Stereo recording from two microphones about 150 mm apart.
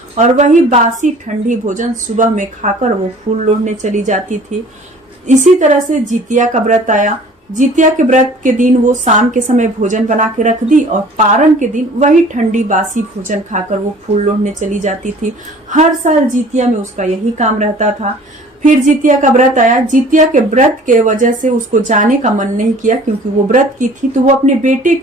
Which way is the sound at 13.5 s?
60° right (ahead or behind).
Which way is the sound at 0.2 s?
55° right (ahead or behind).